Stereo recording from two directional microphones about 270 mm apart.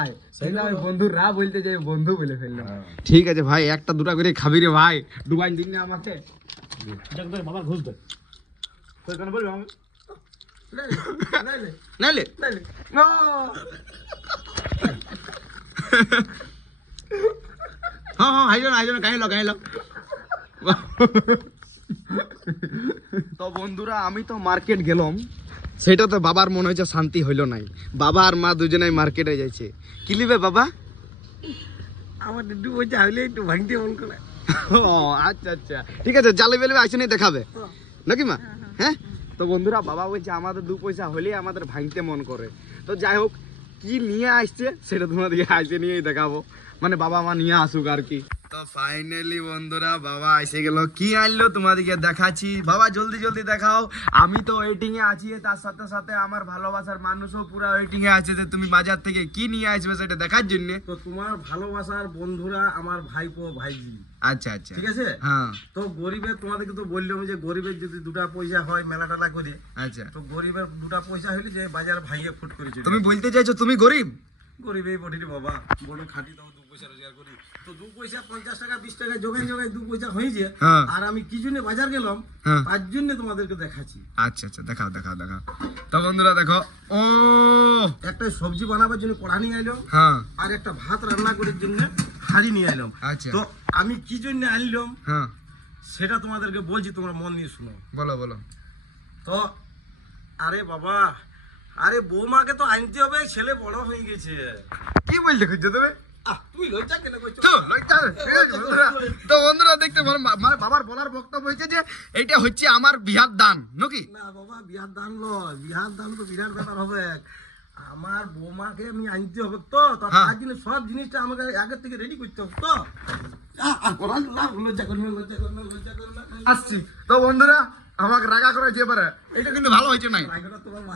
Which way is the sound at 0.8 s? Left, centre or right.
Centre.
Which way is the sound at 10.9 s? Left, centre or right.
Centre.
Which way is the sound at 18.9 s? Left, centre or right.
Centre.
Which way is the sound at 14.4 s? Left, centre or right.
Centre.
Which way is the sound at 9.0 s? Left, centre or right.
Centre.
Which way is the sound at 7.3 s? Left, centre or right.
Centre.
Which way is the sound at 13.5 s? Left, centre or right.
Centre.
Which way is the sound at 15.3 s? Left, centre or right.
Centre.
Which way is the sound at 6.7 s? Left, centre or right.
Centre.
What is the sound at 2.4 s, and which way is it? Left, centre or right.
Speech, centre.